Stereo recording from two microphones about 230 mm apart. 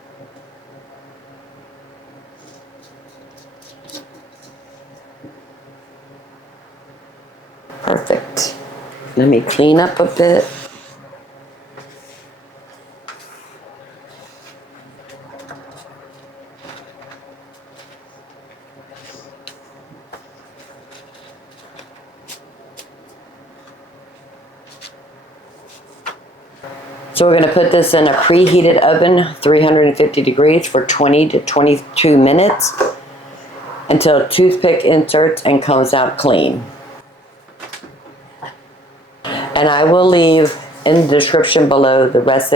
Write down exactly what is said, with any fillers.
Perfect. Let me clean up a bit. So we're going to put this in a preheated oven, three hundred fifty degrees for twenty to twenty-two minutes until toothpick inserts and comes out clean. And I will leave in the description below the recipe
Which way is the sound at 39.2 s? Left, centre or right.
Left.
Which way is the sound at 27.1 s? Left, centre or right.
Left.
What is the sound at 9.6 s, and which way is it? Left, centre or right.
Speech, centre.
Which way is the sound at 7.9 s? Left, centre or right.
Left.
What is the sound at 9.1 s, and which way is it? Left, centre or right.
Speech, left.